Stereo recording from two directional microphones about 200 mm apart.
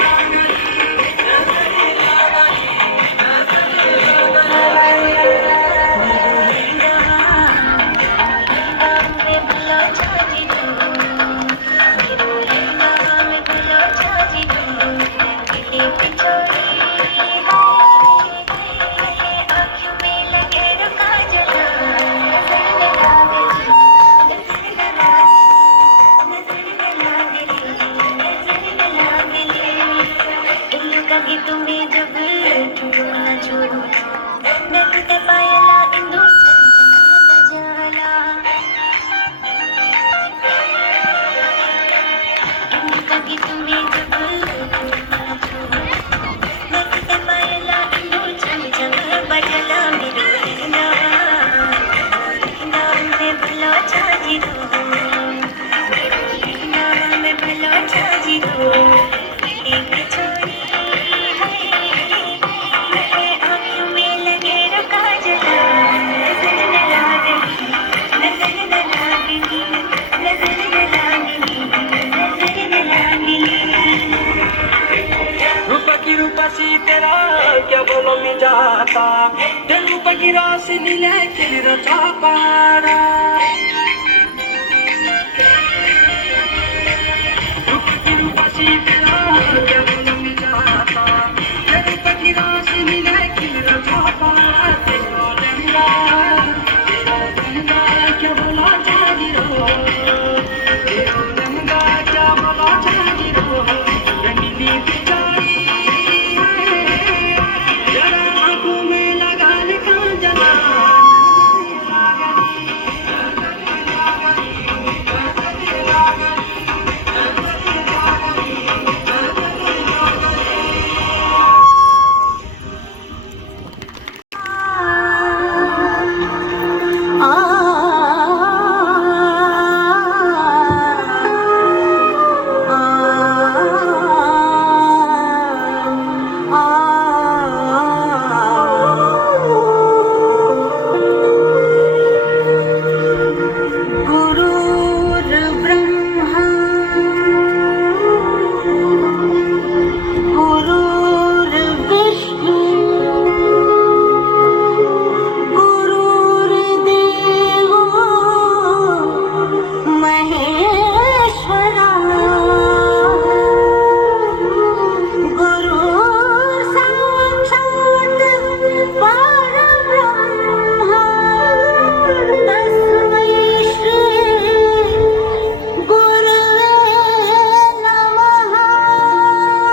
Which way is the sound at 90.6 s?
40° left (ahead or behind).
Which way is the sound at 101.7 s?
45° left (ahead or behind).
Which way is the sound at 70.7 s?
35° left (ahead or behind).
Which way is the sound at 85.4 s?
45° left (ahead or behind).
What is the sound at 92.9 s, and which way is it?
Music, 40° left (ahead or behind).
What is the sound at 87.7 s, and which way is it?
Music, 40° left (ahead or behind).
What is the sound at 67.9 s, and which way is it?
Music, 35° left (ahead or behind).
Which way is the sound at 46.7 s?
35° left (ahead or behind).